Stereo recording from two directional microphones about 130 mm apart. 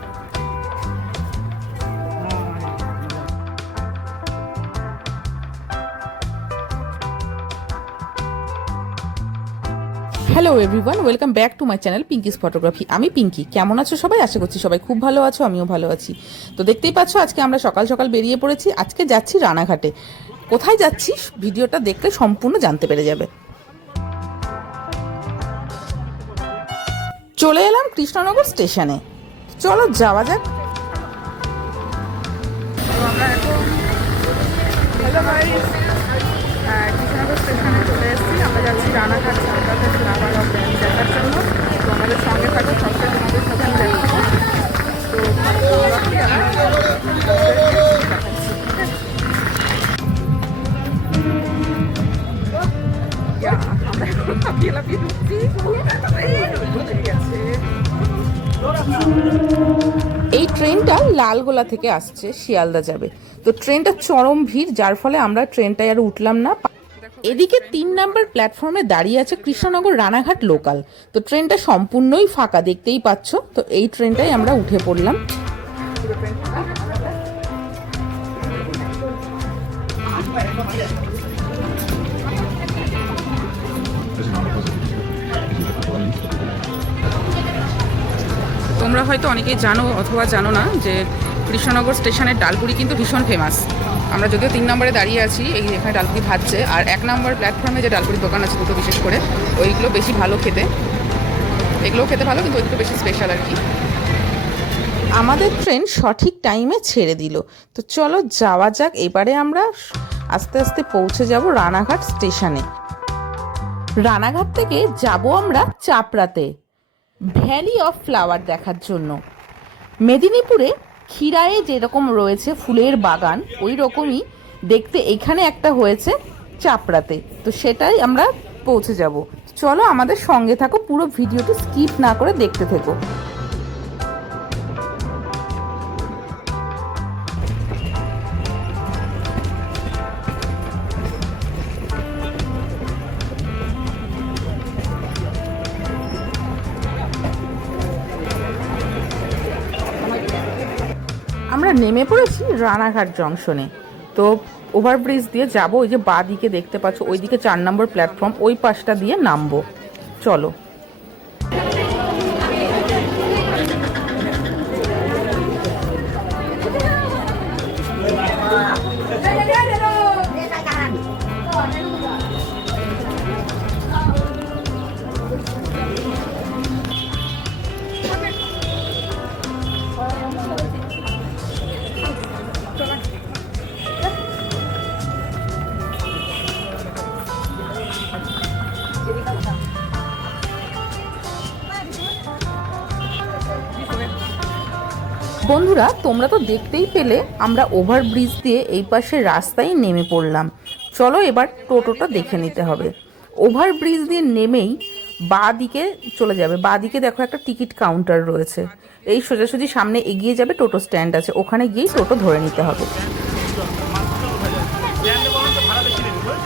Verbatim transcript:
Hello everyone, welcome back to my channel Pinki's photography. আমি পিঙ্কি। কেমন আছো সবাই? আশা করছি সবাই খুব ভালো আছো, আমিও ভালো আছি। তো দেখতেই পাচ্ছ আজকে আমরা সকাল সকাল বেরিয়ে পড়েছি। আজকে যাচ্ছি রানাঘাটে। কোথায় যাচ্ছি ভিডিওটা দেখলে সম্পূর্ণ জানতে পেরে যাবে। চলে এলাম কৃষ্ণনগর স্টেশনে, চলো যাওয়া যাক। হ্যালো গাইস, কৃষ্ণনগর স্টেশনে চলে এসেছি। আমরা যাচ্ছি রানাঘাট সাঁতাতে ফ্লাওয়ার অফ ড্যাম দেখার জন্য। তো আমাদের সঙ্গে থাকো, সবটা তোমাদের সাথে আমি দেখাবো। তো আমরা এখন লাফিয়ে ঢুকছি। এই ট্রেনটা লালগোলা থেকে আসছে, শিয়ালদা যাবে। তো ট্রেনটা চরম ভিড়, যার ফলে আমরা ট্রেনটায় আর উঠলাম না। এদিকে তিন নাম্বার প্ল্যাটফর্মে দাঁড়িয়ে আছে কৃষ্ণনগর রানাঘাট লোকাল। তো ট্রেনটা সম্পূর্ণই ফাঁকা, দেখতেই পাচ্ছ। তো এই ট্রেনটাই আমরা উঠে পড়লাম। তোমরা হয়তো অনেকেই জানো অথবা জানো না যে কৃষ্ণনগর স্টেশনের ডালপুরি কিন্তু ভীষণ ফেমাস। আমরা যদিও তিন নম্বরে দাঁড়িয়ে আছি, এই এখানে ডালপুরি ভাজছে। আর এক নম্বর প্ল্যাটফর্মে যে ডালপুরির দোকান আছে দুটো, বিশেষ করে ওইগুলো বেশি ভালো খেতে। এগুলোও খেতে ভালো, কিন্তু ওইগুলো বেশি স্পেশাল আর কি। আমাদের ট্রেন সঠিক টাইমে ছেড়ে দিল। তো চলো যাওয়া যাক। এবারে আমরা আস্তে আস্তে পৌঁছে যাব রানাঘাট স্টেশনে। রানাঘাট থেকে যাব আমরা চাপড়াতে ভ্যালি অফ ফ্লাওয়ার দেখার জন্য। মেদিনীপুরে খিরায়ে যেরকম রয়েছে ফুলের বাগান, ওই রকমই দেখতে এখানে একটা হয়েছে চাপড়াতে। তো সেটাই আমরা পৌঁছে যাব। চলো আমাদের সঙ্গে থাকো, পুরো ভিডিওটি স্কিপ না করে দেখতে থেকো। আমরা নেমে পড়েছি রানাঘাট জংশনে। তো ওভারব্রিজ দিয়ে যাব, ওই যে বাঁ দিকে দেখতে পাচ্ছ, ওইদিকে চার নম্বর প্ল্যাটফর্ম, ওই পাশটা দিয়ে নামবো। চলো। বন্ধুরা, তোমরা তো দেখতেই পেলে আমরা ওভারব্রিজ দিয়ে এই পাশে রাস্তায় নেমে পড়লাম। চলো এবার টোটোটা দেখে নিতে হবে। ওভারব্রিজ দিয়ে নেমেই বাঁ দিকে চলে যাবে। বাঁ দিকে দেখো একটা টিকিট কাউন্টার রয়েছে। এই সোজাসুজি সামনে এগিয়ে যাবে, টোটো স্ট্যান্ড আছে, ওখানে গিয়েই টোটো ধরে নিতে হবে।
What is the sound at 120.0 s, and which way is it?
A woman's voice, 40° right (ahead or behind).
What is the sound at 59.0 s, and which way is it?
Music, centre (ahead or behind).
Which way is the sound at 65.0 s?
25° right (ahead or behind).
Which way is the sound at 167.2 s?
Centre (ahead or behind).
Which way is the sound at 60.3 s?
40° right (ahead or behind).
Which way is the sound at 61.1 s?
40° right (ahead or behind).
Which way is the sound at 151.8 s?
30° right (ahead or behind).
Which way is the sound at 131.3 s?
Centre (ahead or behind).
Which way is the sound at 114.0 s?
40° right (ahead or behind).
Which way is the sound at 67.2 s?
55° right (ahead or behind).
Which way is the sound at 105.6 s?
25° right (ahead or behind).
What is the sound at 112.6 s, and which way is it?
Music, centre (ahead or behind).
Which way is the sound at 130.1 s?
20° right (ahead or behind).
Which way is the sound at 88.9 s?
10° left (ahead or behind).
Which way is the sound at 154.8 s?
15° right (ahead or behind).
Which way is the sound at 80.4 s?
Centre (ahead or behind).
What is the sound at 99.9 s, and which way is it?
Speech, 5° left (ahead or behind).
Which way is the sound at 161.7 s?
Centre (ahead or behind).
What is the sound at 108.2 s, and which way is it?
A woman's voice, 20° right (ahead or behind).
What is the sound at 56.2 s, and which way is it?
Music, 20° left (ahead or behind).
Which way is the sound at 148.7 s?
Centre (ahead or behind).